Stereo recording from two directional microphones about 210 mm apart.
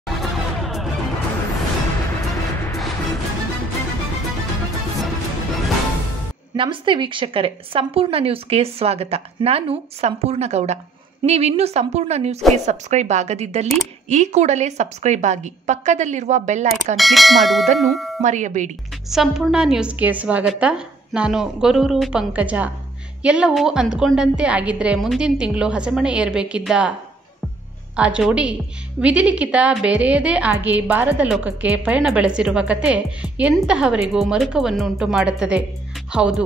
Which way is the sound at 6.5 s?
25° right (ahead or behind).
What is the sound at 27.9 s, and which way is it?
A woman's voice, 5° right (ahead or behind).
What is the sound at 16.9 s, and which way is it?
Bell, centre (ahead or behind).